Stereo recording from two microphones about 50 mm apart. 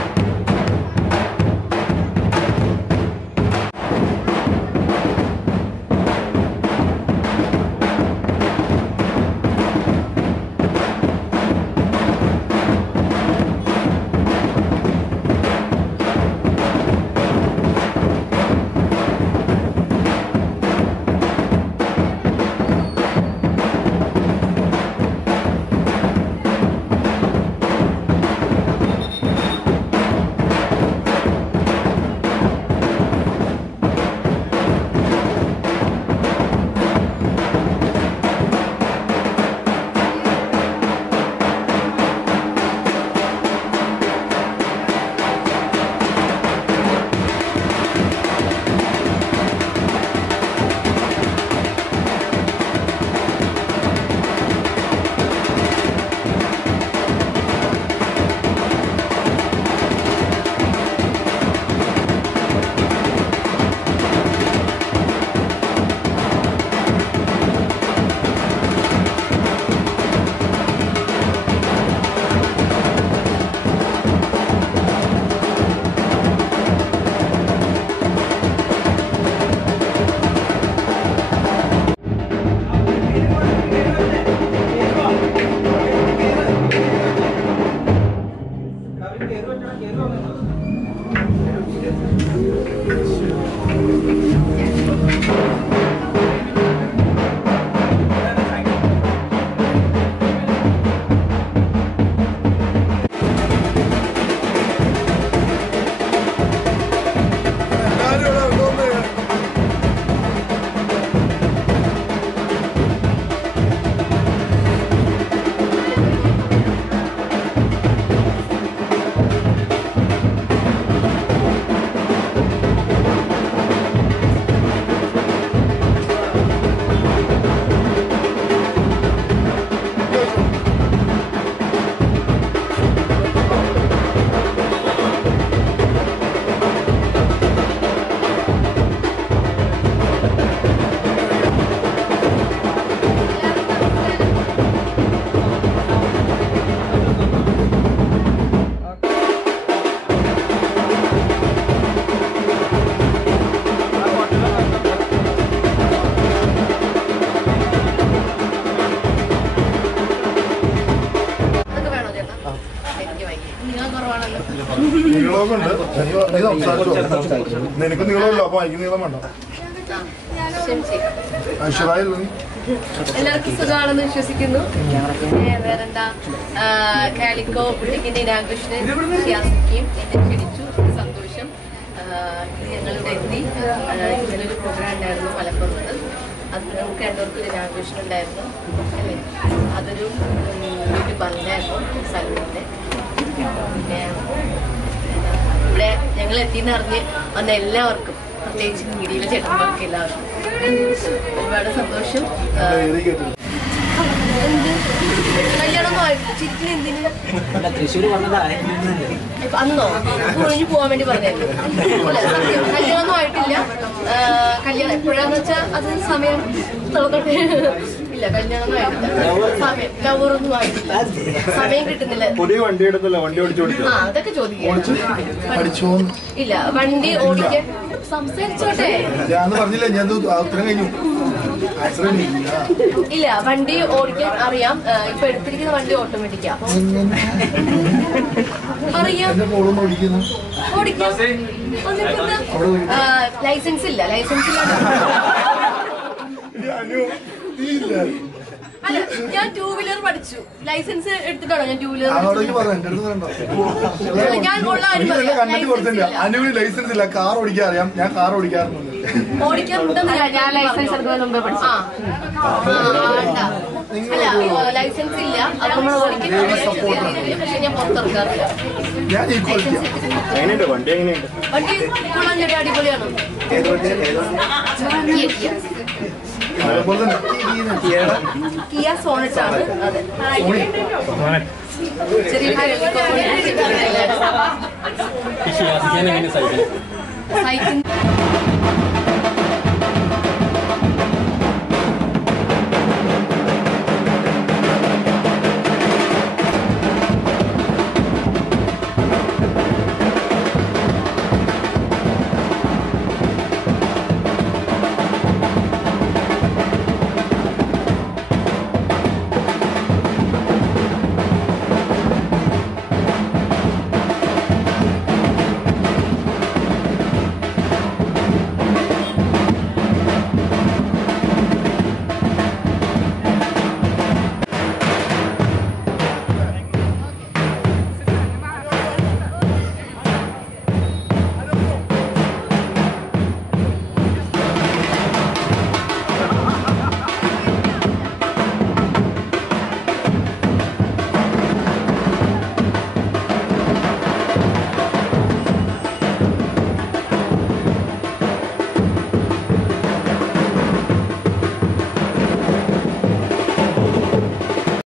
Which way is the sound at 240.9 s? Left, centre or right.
Centre.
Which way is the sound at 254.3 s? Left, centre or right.
Centre.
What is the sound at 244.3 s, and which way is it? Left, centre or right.
Speech, centre.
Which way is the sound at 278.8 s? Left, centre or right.
Centre.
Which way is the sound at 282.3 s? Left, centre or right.
Centre.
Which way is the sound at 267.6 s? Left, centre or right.
Centre.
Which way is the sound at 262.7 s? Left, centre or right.
Centre.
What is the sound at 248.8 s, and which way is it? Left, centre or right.
A woman's voice, centre.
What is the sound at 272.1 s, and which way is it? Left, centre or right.
Speech, centre.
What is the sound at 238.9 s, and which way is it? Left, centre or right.
A woman's voice, centre.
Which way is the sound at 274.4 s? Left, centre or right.
Centre.